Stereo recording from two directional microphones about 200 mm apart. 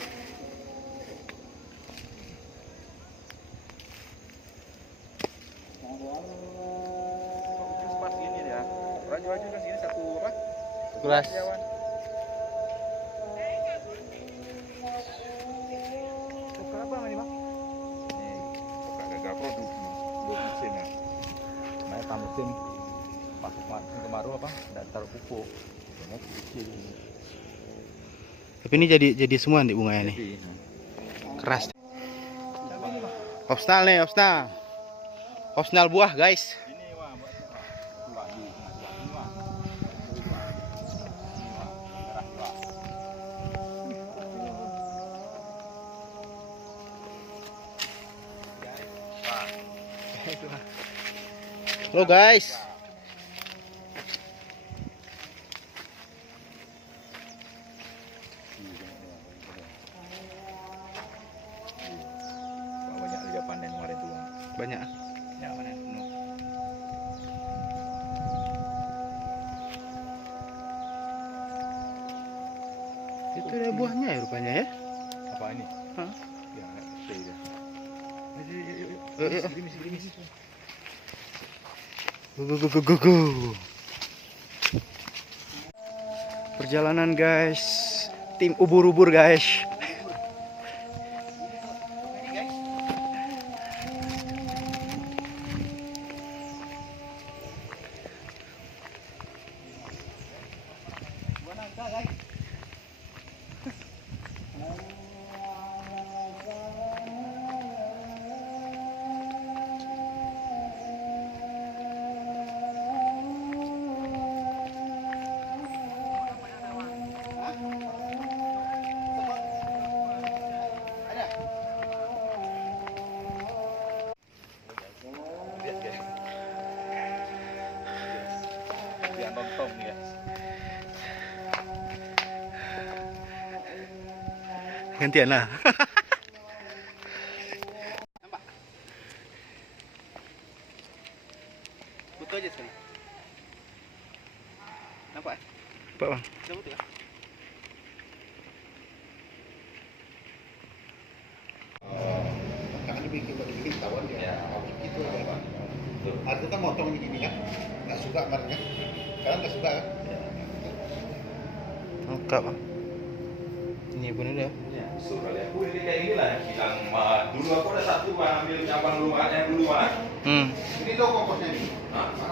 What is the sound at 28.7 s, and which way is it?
A man's voice, 40° left (ahead or behind).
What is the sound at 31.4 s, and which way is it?
Speech, centre (ahead or behind).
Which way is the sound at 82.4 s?
15° left (ahead or behind).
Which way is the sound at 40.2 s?
15° left (ahead or behind).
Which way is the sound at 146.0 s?
Centre (ahead or behind).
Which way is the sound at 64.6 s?
Centre (ahead or behind).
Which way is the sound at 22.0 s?
15° right (ahead or behind).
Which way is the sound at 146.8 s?
15° right (ahead or behind).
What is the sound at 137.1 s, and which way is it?
Music, 20° left (ahead or behind).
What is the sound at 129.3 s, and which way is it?
Music, centre (ahead or behind).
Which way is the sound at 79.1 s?
20° left (ahead or behind).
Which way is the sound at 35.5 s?
25° left (ahead or behind).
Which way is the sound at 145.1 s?
10° left (ahead or behind).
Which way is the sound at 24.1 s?
20° left (ahead or behind).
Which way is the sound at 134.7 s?
10° left (ahead or behind).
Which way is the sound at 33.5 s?
20° left (ahead or behind).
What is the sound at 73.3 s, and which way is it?
Speech, 20° left (ahead or behind).